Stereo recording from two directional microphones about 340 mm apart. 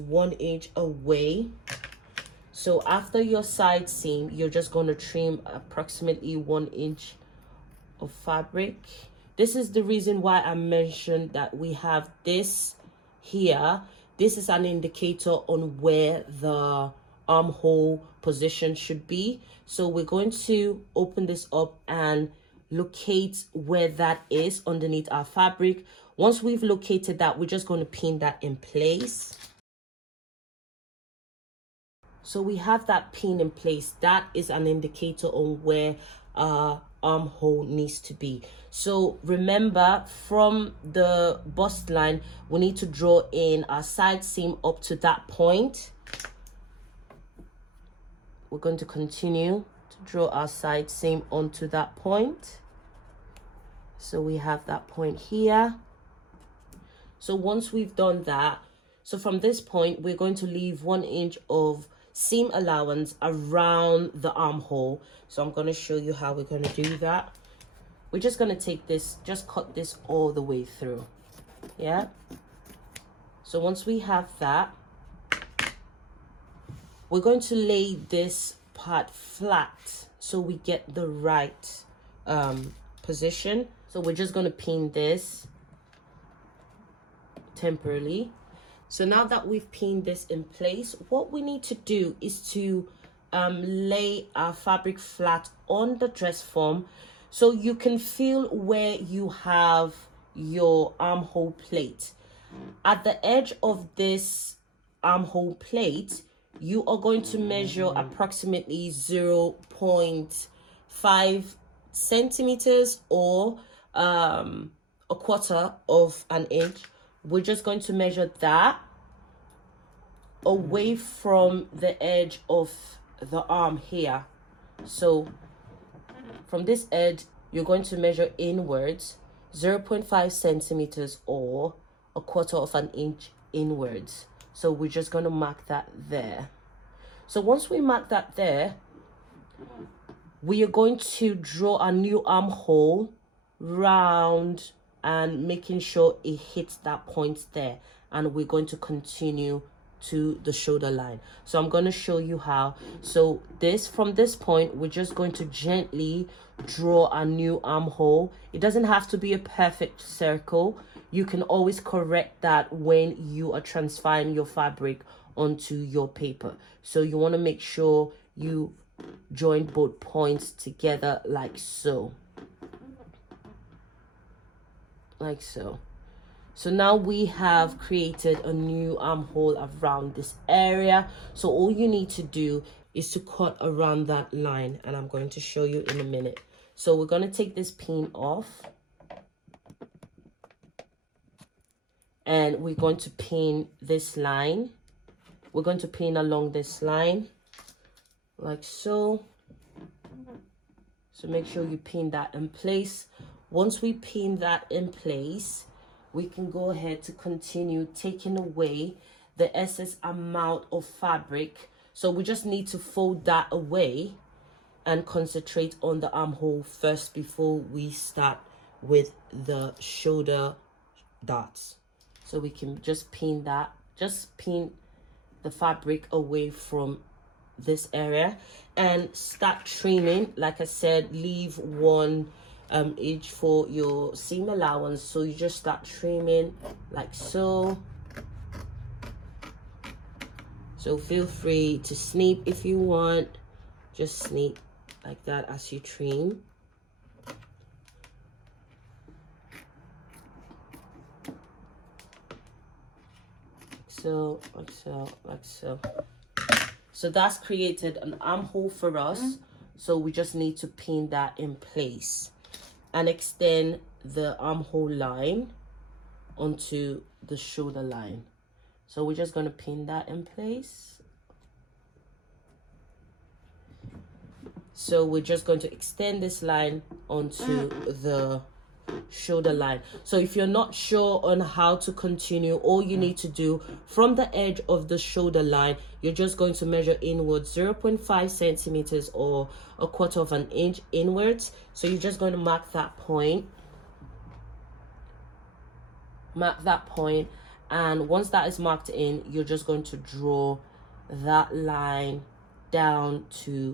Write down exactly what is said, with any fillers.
one inch away. So after your side seam, you're just going to trim approximately one inch of fabric. This is the reason why I mentioned that we have this here. This is an indicator on where the armhole position should be. So we're going to open this up and locate where that is underneath our fabric. Once we've located that, we're just going to pin that in place. So we have that pin in place. That is an indicator on where our armhole needs to be. So remember, from the bust line, we need to draw in our side seam up to that point. We're going to continue to draw our side seam onto that point. So we have that point here. So once we've done that, so from this point, we're going to leave one inch of seam allowance around the armhole. So I'm going to show you how we're going to do that. We're just going to take this, just cut this all the way through. Yeah. So once we have that, we're going to lay this part flat so we get the right um, position. So we're just going to pin this temporarily. So now that we've pinned this in place, what we need to do is to um, lay our fabric flat on the dress form so you can feel where you have your armhole plate. At the edge of this armhole plate, you are going to measure approximately zero point five centimeters or um, a quarter of an inch. We're just going to measure that away from the edge of the arm here. So from this edge, you're going to measure inwards zero point five centimeters or a quarter of an inch inwards. So we're just going to mark that there. So once we mark that there, we are going to draw a new armhole round and making sure it hits that point there, and we're going to continue to the shoulder line. So I'm going to show you how. So this, from this point, we're just going to gently draw a new armhole. It doesn't have to be a perfect circle. You can always correct that when you are transferring your fabric onto your paper. So you want to make sure you join both points together like so. Like so. So now we have created a new armhole around this area. So all you need to do is to cut around that line, and I'm going to show you in a minute. So we're going to take this pin off, and we're going to pin this line. We're going to pin along this line like so. So make sure you pin that in place. Once we pin that in place, we can go ahead to continue taking away the excess amount of fabric. So we just need to fold that away and concentrate on the armhole first before we start with the shoulder darts. So we can just pin that, just pin the fabric away from this area and start trimming. Like I said, leave one um each for your seam allowance. So you just start trimming like so. So feel free to snip if you want, just snip like that as you trim. Like so, like so, like so. So that's created an armhole for us. Mm-hmm. So we just need to pin that in place and extend the armhole line onto the shoulder line. So we're just going to pin that in place. So we're just going to extend this line onto the shoulder line. So if you're not sure on how to continue, all you need to do from the edge of the shoulder line, you're just going to measure inwards zero point five centimeters or a quarter of an inch inwards. So you're just going to mark that point. Mark that point. And once that is marked in, you're just going to draw that line down to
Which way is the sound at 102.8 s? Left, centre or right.
Centre.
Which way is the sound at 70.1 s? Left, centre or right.
Centre.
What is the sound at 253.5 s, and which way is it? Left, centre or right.
Camera, centre.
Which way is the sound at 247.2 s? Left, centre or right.
Centre.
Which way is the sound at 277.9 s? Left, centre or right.
Centre.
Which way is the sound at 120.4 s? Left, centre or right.
Centre.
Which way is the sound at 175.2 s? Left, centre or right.
Centre.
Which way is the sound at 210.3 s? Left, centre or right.
Centre.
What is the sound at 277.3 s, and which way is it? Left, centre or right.
Speech, centre.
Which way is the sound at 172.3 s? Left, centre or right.
Centre.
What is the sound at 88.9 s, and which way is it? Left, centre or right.
Speech, right.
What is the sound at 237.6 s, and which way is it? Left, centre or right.
Filing, centre.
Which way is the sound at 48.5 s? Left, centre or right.
Centre.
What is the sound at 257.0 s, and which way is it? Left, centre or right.
Speech, centre.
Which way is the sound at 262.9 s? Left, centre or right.
Centre.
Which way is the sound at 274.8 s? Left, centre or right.
Centre.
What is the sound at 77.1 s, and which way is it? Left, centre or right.
Speech, centre.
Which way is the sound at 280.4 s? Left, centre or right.
Centre.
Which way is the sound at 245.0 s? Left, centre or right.
Centre.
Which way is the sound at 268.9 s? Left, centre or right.
Centre.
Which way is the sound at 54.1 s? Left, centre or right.
Centre.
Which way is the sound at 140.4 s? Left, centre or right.
Centre.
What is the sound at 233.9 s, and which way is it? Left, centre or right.
Speech, centre.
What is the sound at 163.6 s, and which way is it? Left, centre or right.
Speech, centre.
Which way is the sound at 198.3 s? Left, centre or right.
Centre.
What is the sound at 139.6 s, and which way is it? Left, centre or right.
Speech, centre.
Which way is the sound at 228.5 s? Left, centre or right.
Centre.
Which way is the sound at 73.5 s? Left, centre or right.
Centre.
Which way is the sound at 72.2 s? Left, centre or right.
Centre.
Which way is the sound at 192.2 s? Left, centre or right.
Centre.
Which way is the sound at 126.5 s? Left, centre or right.
Centre.